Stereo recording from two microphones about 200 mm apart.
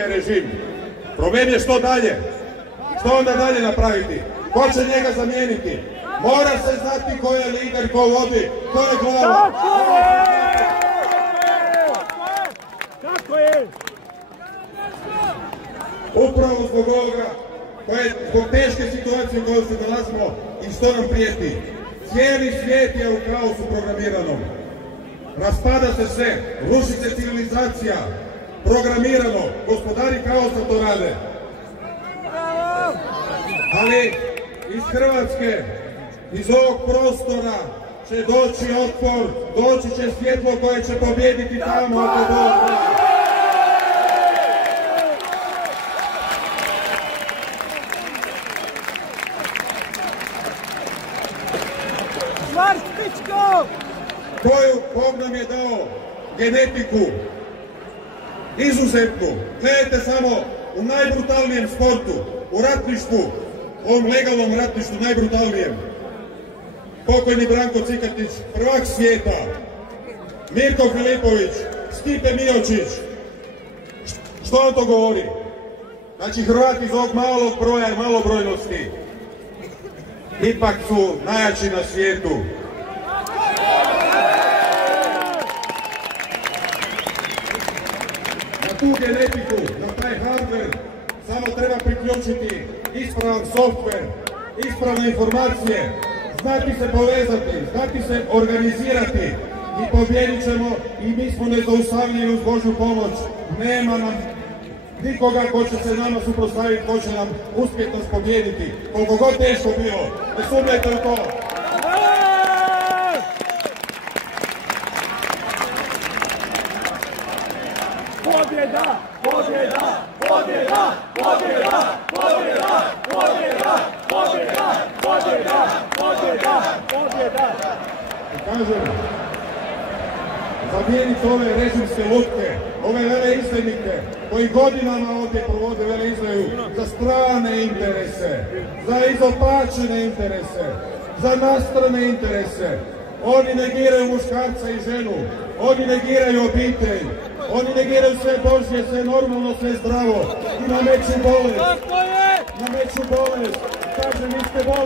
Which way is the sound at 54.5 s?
65° left (ahead or behind).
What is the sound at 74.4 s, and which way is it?
A man's voice, 30° left (ahead or behind).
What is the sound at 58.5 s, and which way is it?
A man's voice, 60° left (ahead or behind).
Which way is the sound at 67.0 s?
50° left (ahead or behind).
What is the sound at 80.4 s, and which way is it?
A man's voice, 5° left (ahead or behind).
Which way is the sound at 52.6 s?
15° left (ahead or behind).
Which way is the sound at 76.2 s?
25° left (ahead or behind).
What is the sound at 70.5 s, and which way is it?
A man's voice, 40° left (ahead or behind).